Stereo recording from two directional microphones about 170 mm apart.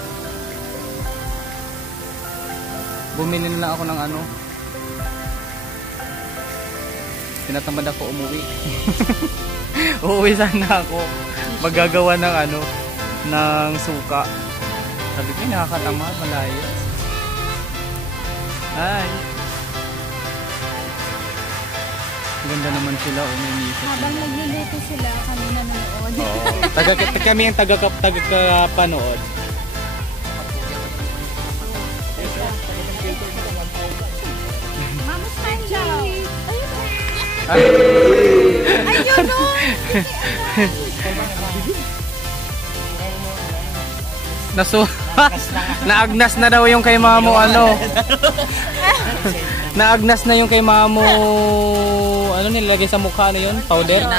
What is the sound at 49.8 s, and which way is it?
Speech, 20° left (ahead or behind).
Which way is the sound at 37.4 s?
Centre (ahead or behind).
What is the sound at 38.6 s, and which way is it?
Music, 10° left (ahead or behind).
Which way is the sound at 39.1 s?
Centre (ahead or behind).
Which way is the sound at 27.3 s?
45° left (ahead or behind).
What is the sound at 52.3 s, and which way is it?
Speech, 35° left (ahead or behind).